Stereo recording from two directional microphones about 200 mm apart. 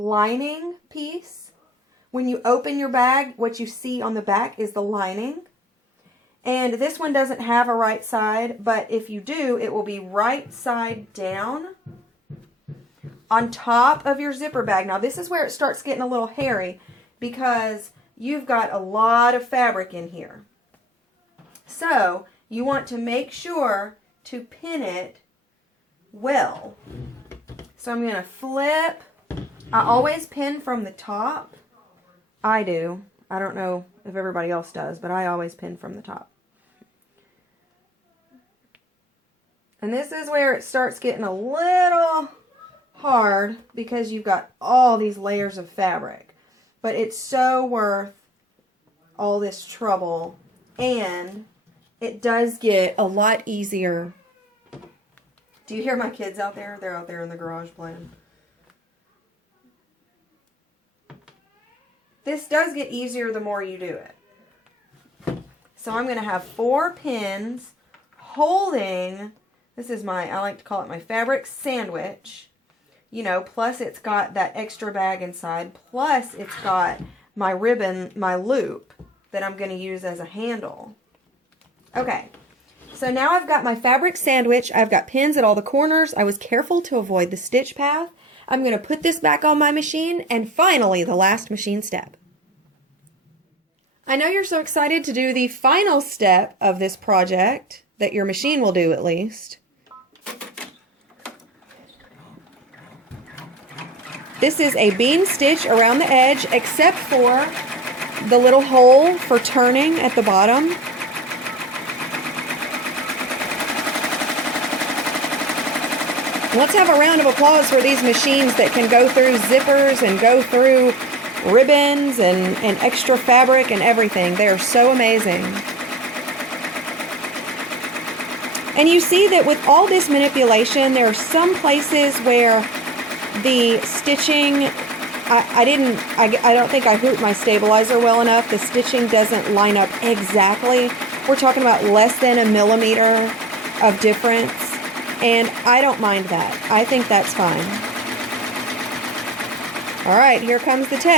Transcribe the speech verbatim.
lining piece. When you open your bag, what you see on the back is the lining. And this one doesn't have a right side, but if you do, it will be right side down on top of your zipper bag. Now this is where it starts getting a little hairy because you've got a lot of fabric in here. So you want to make sure to pin it well. So I'm going to flip. I always pin from the top. I do. I don't know if everybody else does, but I always pin from the top. And this is where it starts getting a little hard because you've got all these layers of fabric. But it's so worth all this trouble, and it does get a lot easier. Do you hear my kids out there? They're out there in the garage playing. This does get easier the more you do it. So I'm going to have four pins holding, this is my, I like to call it my fabric sandwich. You know, plus it's got that extra bag inside, plus it's got my ribbon, my loop that I'm going to use as a handle. Okay, so now I've got my fabric sandwich. I've got pins at all the corners. I was careful to avoid the stitch path. I'm going to put this back on my machine, and finally the last machine step. I know you're so excited to do the final step of this project, that your machine will do at least. This is a bean stitch around the edge, except for the little hole for turning at the bottom. Let's have a round of applause for these machines that can go through zippers and go through ribbons and, and extra fabric and everything. They are so amazing. And you see that with all this manipulation, there are some places where the stitching, I, I didn't, I, I don't think I hooped my stabilizer well enough. The stitching doesn't line up exactly. We're talking about less than a millimeter of difference. And I don't mind that. I think that's fine. All right, here comes the test.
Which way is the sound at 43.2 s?
20° right (ahead or behind).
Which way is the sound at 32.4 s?
10° right (ahead or behind).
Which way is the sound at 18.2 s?
Centre (ahead or behind).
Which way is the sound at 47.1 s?
15° right (ahead or behind).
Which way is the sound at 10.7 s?
15° left (ahead or behind).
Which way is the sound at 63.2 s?
Centre (ahead or behind).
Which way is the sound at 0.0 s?
15° right (ahead or behind).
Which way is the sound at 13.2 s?
Centre (ahead or behind).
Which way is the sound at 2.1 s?
15° right (ahead or behind).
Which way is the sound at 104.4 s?
35° right (ahead or behind).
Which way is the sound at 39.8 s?
10° right (ahead or behind).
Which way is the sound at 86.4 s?
40° right (ahead or behind).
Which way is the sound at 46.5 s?
15° right (ahead or behind).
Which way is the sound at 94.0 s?
40° right (ahead or behind).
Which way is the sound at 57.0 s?
10° left (ahead or behind).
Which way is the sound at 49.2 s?
15° right (ahead or behind).